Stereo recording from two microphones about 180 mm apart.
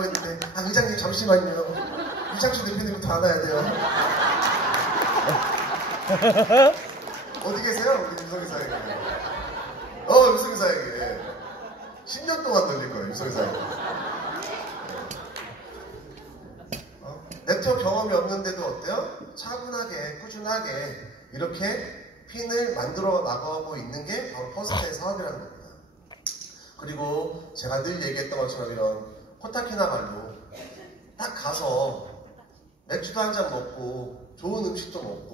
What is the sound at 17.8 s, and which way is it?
A man's voice, 25° left (ahead or behind).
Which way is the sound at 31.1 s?
25° left (ahead or behind).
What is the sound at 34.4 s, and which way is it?
A man's voice, 25° left (ahead or behind).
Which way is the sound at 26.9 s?
25° left (ahead or behind).